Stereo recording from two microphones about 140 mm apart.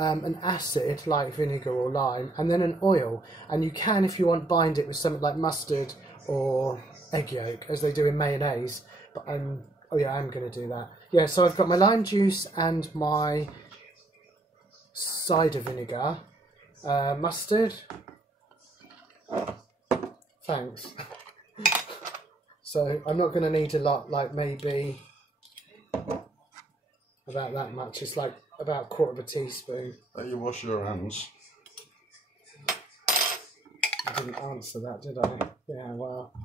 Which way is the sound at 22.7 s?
40° left (ahead or behind).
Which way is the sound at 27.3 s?
35° left (ahead or behind).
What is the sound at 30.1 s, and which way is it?
Speech, 60° left (ahead or behind).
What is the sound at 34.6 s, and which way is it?
Speech, 40° left (ahead or behind).